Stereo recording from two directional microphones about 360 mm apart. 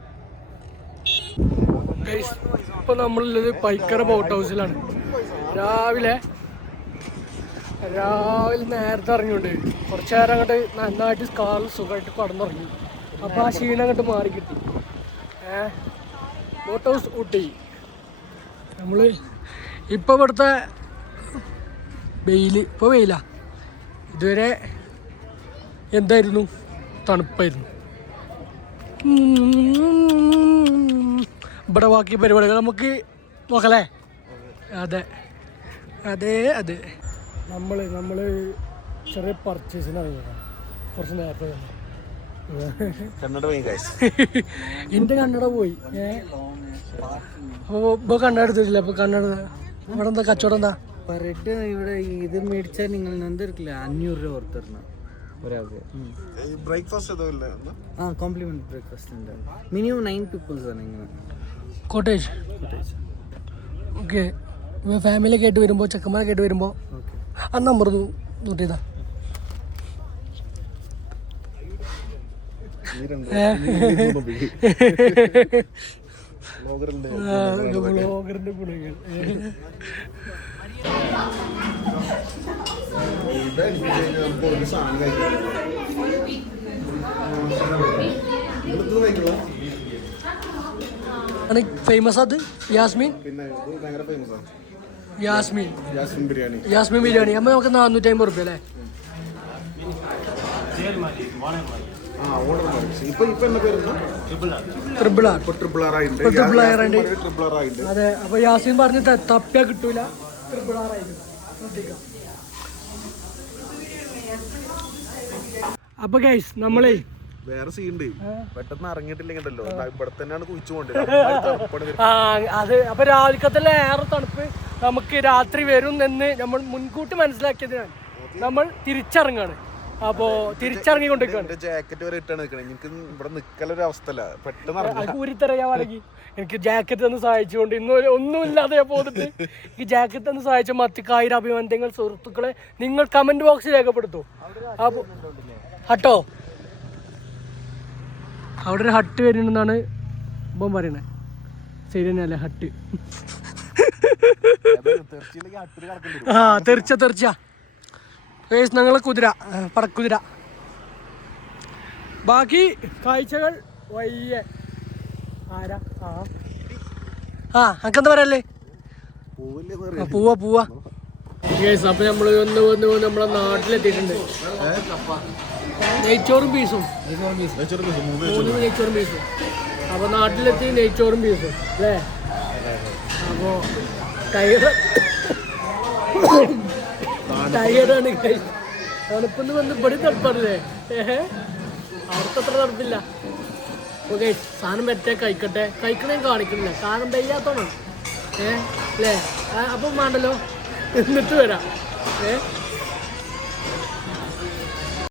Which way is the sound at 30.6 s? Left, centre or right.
Left.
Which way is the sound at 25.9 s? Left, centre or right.
Centre.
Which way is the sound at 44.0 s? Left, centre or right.
Centre.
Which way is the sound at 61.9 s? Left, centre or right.
Centre.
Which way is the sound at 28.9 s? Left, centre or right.
Centre.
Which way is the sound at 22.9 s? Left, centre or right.
Centre.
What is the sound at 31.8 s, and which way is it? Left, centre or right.
A man's voice, left.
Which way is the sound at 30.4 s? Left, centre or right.
Left.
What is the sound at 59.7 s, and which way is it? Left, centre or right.
Speech, centre.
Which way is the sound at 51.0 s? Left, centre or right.
Centre.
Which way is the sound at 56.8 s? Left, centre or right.
Centre.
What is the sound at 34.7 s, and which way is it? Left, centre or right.
Speech, centre.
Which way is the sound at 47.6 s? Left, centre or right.
Centre.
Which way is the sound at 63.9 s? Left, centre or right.
Centre.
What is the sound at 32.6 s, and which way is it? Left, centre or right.
Speech, centre.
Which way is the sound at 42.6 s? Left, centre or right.
Centre.